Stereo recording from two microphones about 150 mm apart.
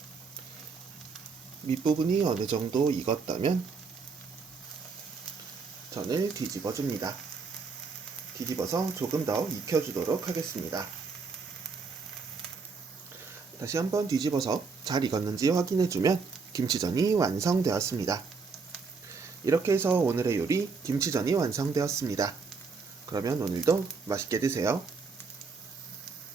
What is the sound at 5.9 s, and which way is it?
Speech, 25° right (ahead or behind).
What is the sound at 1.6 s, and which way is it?
Speech, 40° right (ahead or behind).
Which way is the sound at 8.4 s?
20° right (ahead or behind).